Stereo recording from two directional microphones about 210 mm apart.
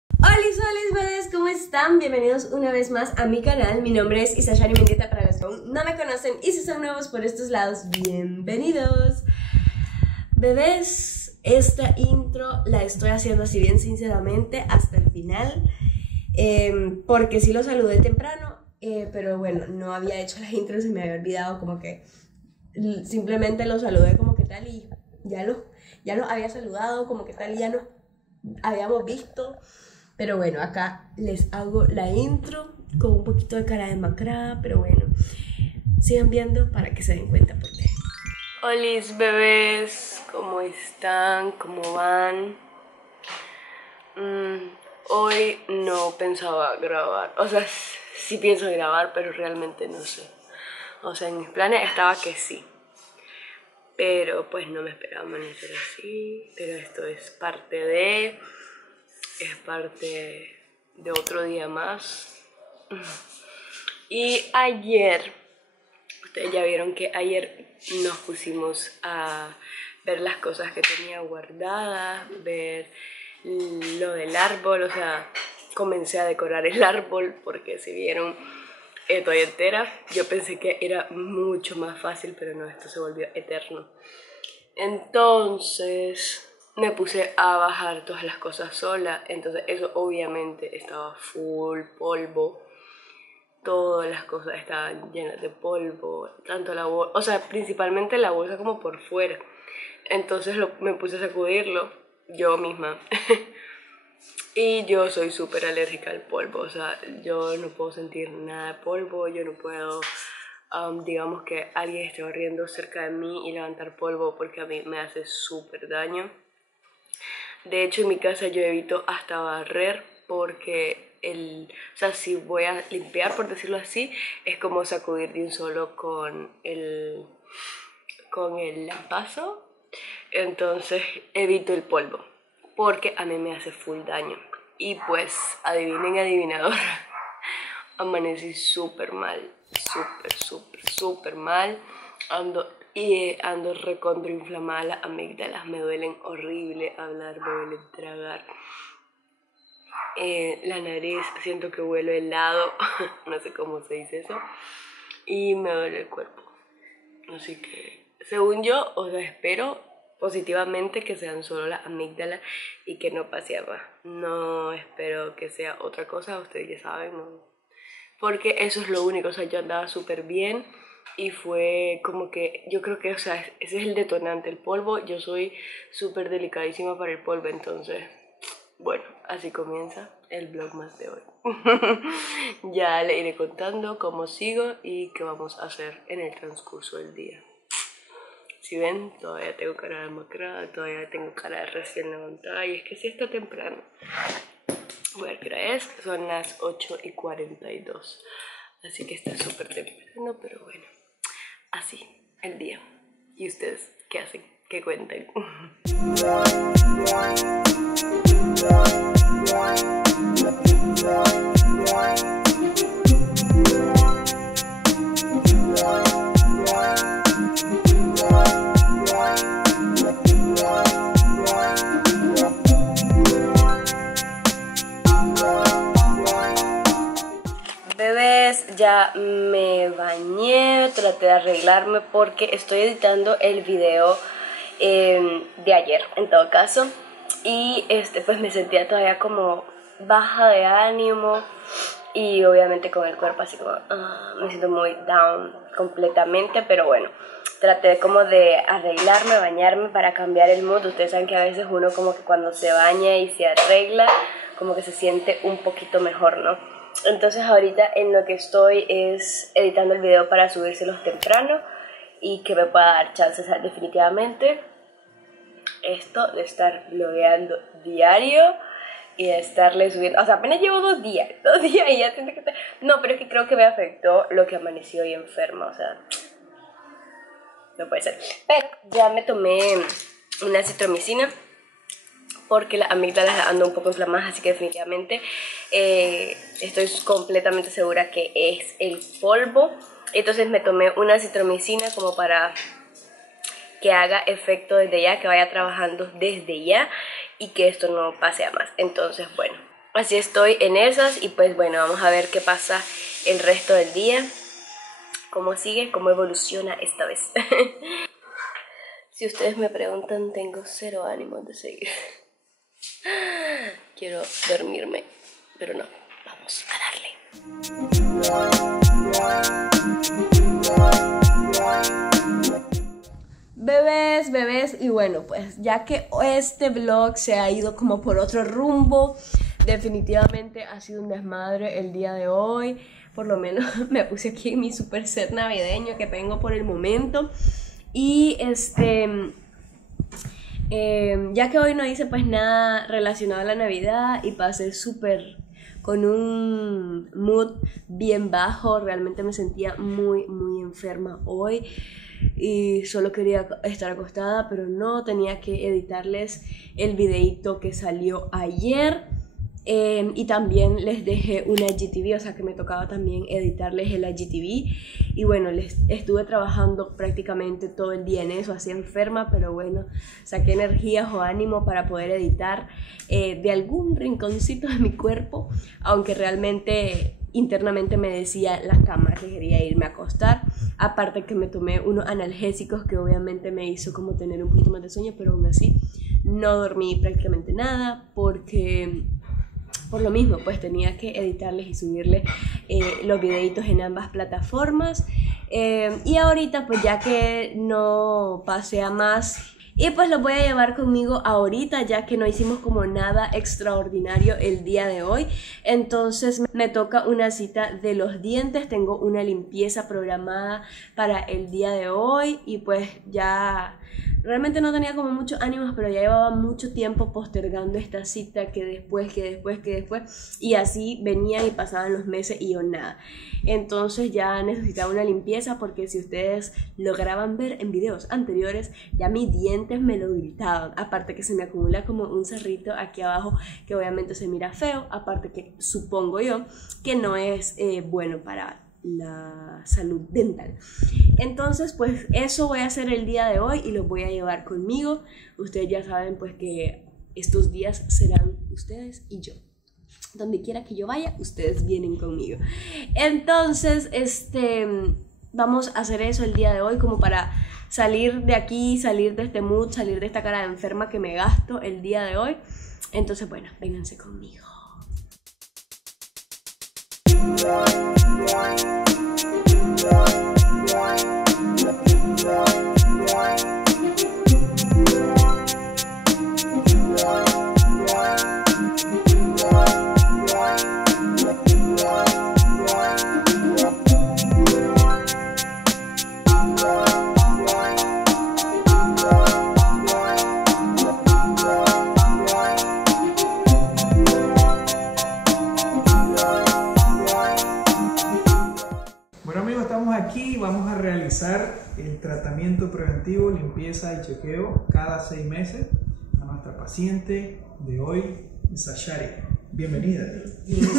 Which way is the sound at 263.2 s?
25° right (ahead or behind).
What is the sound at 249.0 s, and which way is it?
Speech, 30° right (ahead or behind).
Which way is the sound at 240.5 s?
35° right (ahead or behind).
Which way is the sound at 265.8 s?
35° right (ahead or behind).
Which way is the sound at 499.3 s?
Centre (ahead or behind).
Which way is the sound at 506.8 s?
5° left (ahead or behind).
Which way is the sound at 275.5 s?
15° right (ahead or behind).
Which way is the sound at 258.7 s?
10° right (ahead or behind).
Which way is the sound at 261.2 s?
30° right (ahead or behind).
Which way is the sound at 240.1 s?
20° right (ahead or behind).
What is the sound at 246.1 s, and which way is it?
Speech, 35° right (ahead or behind).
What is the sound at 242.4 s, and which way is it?
Speech, 25° right (ahead or behind).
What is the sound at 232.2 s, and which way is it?
Speech, 35° right (ahead or behind).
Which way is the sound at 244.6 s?
35° right (ahead or behind).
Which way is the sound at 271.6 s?
40° right (ahead or behind).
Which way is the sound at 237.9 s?
25° right (ahead or behind).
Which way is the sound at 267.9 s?
35° right (ahead or behind).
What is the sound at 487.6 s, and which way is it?
Music, centre (ahead or behind).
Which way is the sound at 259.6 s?
30° right (ahead or behind).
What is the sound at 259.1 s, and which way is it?
A woman's voice, 15° left (ahead or behind).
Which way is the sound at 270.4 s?
40° right (ahead or behind).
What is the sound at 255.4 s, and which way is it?
A woman's voice, 30° right (ahead or behind).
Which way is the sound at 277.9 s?
5° right (ahead or behind).